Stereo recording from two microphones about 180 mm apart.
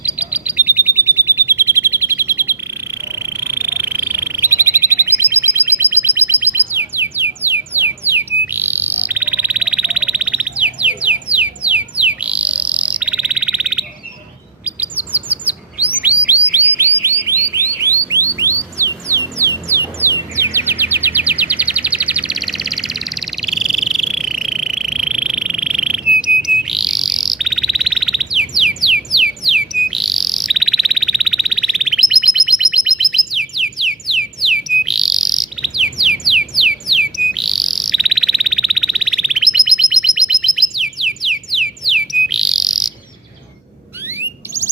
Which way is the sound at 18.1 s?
15° right (ahead or behind).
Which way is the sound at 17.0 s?
15° right (ahead or behind).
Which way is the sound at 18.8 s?
15° right (ahead or behind).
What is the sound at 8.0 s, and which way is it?
Squawk, 10° right (ahead or behind).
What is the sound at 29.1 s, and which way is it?
Bird, centre (ahead or behind).